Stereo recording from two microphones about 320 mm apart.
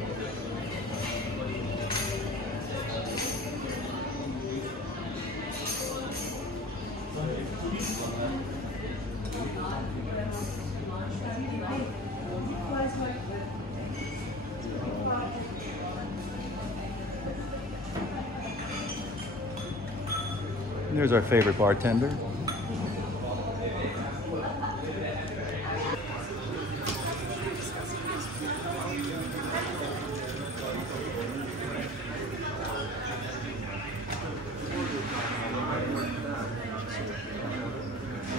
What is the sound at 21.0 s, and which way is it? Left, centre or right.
Speech, centre.